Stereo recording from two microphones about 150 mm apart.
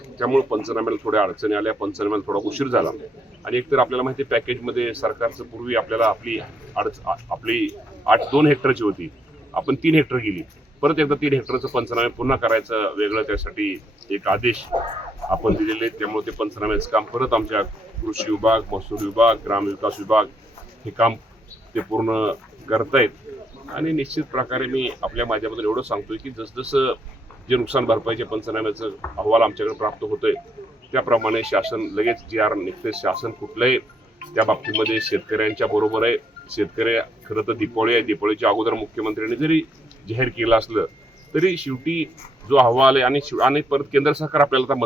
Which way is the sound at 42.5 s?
5° right (ahead or behind).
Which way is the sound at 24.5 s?
5° right (ahead or behind).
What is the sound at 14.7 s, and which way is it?
Speech, 40° right (ahead or behind).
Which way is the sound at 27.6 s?
10° right (ahead or behind).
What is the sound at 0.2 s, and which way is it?
A man's voice, 5° right (ahead or behind).